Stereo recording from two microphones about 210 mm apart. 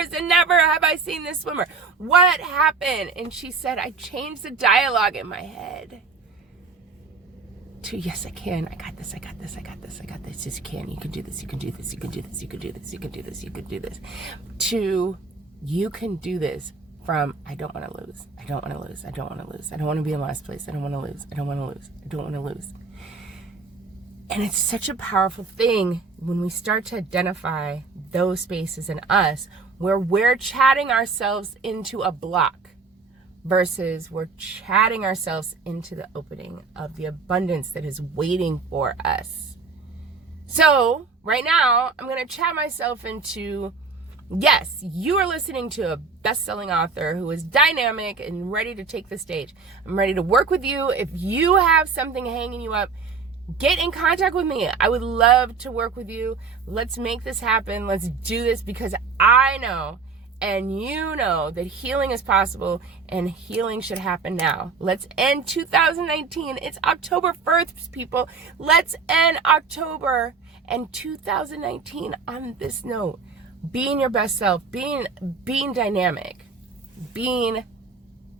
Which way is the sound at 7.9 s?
Centre (ahead or behind).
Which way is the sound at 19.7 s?
Centre (ahead or behind).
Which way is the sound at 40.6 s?
5° right (ahead or behind).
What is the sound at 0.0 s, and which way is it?
A woman's voice, centre (ahead or behind).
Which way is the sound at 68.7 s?
5° right (ahead or behind).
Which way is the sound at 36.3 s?
Centre (ahead or behind).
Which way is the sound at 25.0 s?
Centre (ahead or behind).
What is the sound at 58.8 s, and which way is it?
Speech, 10° right (ahead or behind).